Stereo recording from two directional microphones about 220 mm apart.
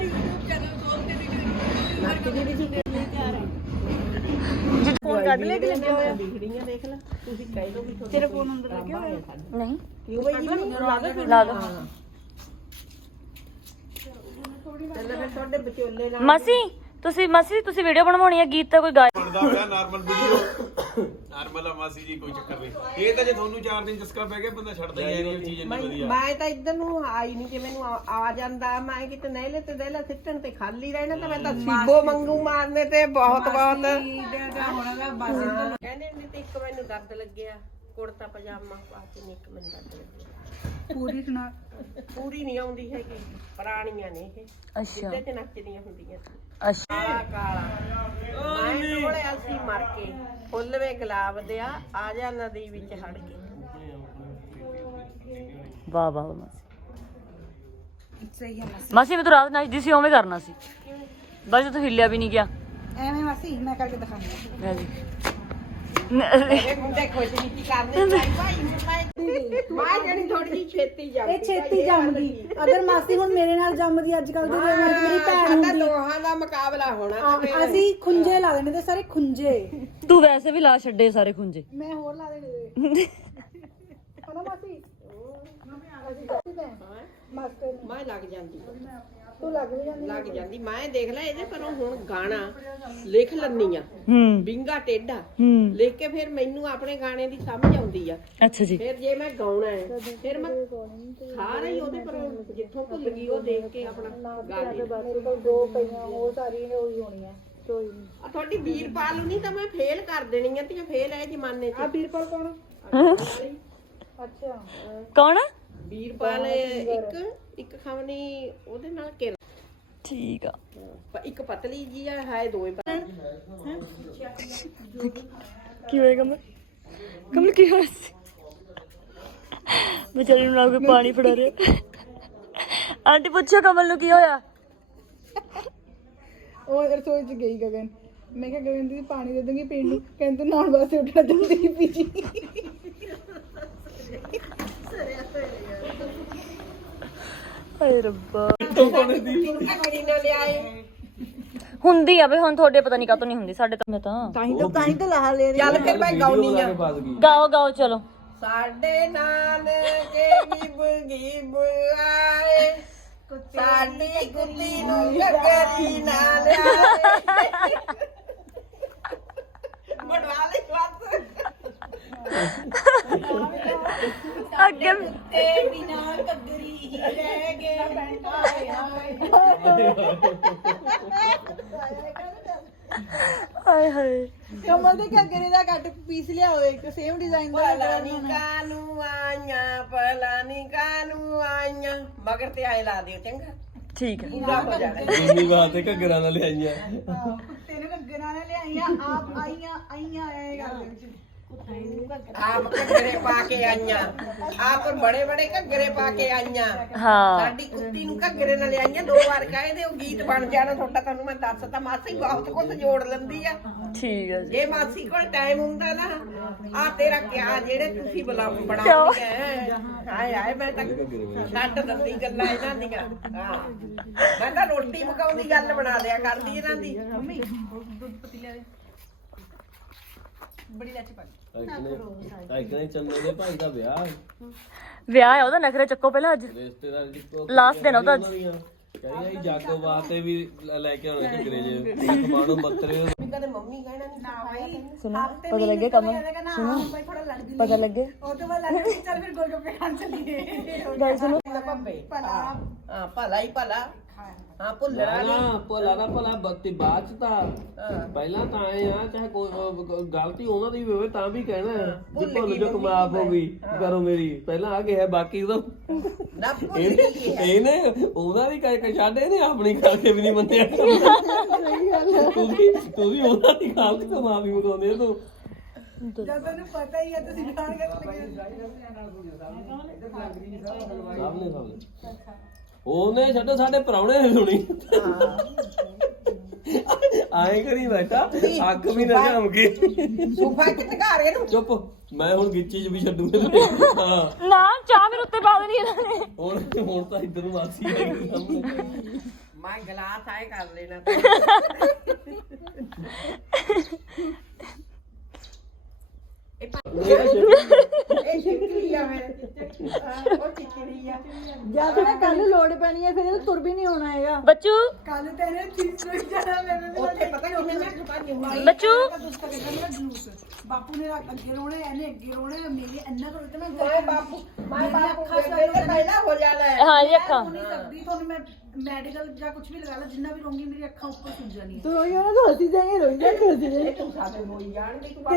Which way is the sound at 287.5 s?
15° left (ahead or behind).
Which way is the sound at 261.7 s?
40° right (ahead or behind).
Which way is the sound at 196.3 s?
20° left (ahead or behind).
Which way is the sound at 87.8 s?
Centre (ahead or behind).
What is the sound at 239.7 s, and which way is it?
A man's voice, 45° left (ahead or behind).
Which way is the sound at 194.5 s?
15° right (ahead or behind).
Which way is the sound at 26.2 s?
45° right (ahead or behind).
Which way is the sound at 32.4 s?
10° right (ahead or behind).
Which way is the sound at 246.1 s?
10° right (ahead or behind).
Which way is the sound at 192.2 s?
15° right (ahead or behind).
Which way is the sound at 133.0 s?
25° right (ahead or behind).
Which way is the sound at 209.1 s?
Centre (ahead or behind).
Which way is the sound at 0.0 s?
45° right (ahead or behind).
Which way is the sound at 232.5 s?
50° left (ahead or behind).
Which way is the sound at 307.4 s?
5° right (ahead or behind).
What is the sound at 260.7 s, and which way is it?
A woman's voice, 15° left (ahead or behind).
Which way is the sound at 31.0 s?
Centre (ahead or behind).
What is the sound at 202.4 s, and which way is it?
Speech, 15° right (ahead or behind).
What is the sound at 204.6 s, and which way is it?
A woman's voice, 15° right (ahead or behind).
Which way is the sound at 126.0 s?
40° right (ahead or behind).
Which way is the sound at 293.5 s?
10° left (ahead or behind).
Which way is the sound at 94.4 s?
Centre (ahead or behind).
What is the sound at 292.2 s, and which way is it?
Speech, 25° left (ahead or behind).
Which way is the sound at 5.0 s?
Centre (ahead or behind).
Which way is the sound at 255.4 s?
50° left (ahead or behind).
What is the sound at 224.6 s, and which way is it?
A woman's voice, 10° right (ahead or behind).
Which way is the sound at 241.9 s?
30° left (ahead or behind).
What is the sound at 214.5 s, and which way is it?
Speech, 10° right (ahead or behind).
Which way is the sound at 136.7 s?
25° right (ahead or behind).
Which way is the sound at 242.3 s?
50° left (ahead or behind).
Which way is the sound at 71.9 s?
10° right (ahead or behind).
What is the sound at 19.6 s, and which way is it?
A man's voice, 25° right (ahead or behind).